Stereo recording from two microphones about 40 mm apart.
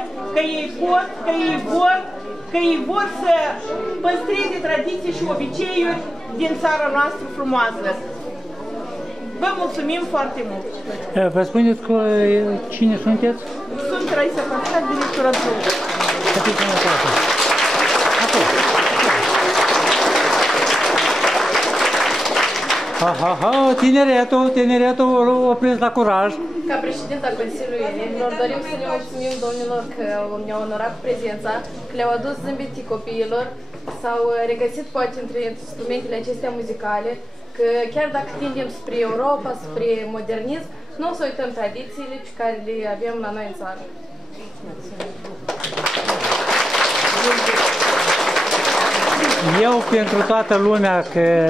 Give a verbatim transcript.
că ei pot, că ei vor, că ei vor să păstreze tradiții și obiceiuri din țara noastră frumoasă. Vă mulțumim foarte mult! Vă spuneți că cine sunteți? Sunt Raisa Farfat, directorul Zău. Să fiți sănătoasă! Ha, ha, ha, tineretul, tineretul opresc la curaj. Ca președinta Consiliului Elenilor, dorim să le mulțumim domnilor că ne-au onorat prezența, că le-au adus zâmbetii copiilor, s-au regăsit poate între instrumentele acestea muzicale, că chiar dacă tindem spre Europa, spre modernism, nu o să uităm tradițiile pe care le avem la noi în țară. Eu, pentru toată lumea, că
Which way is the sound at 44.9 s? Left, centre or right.
Centre.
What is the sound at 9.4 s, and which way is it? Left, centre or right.
A man's voice, centre.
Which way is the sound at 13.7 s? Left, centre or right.
Centre.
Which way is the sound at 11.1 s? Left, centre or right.
Centre.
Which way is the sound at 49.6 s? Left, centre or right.
Centre.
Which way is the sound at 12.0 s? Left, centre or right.
Right.